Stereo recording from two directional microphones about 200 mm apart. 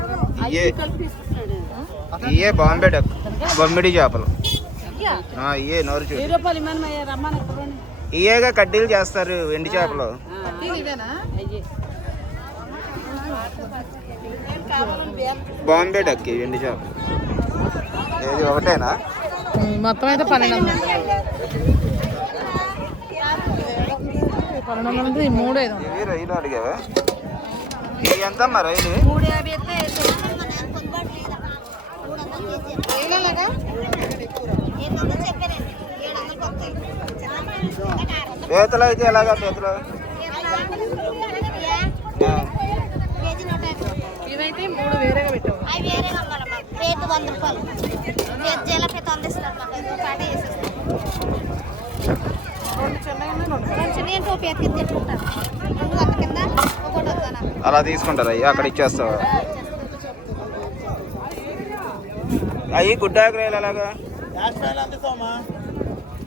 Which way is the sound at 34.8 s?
40° right (ahead or behind).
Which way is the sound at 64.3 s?
35° left (ahead or behind).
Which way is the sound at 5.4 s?
10° right (ahead or behind).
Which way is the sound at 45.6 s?
30° right (ahead or behind).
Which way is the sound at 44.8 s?
50° right (ahead or behind).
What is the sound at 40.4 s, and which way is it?
Hubbub, 50° right (ahead or behind).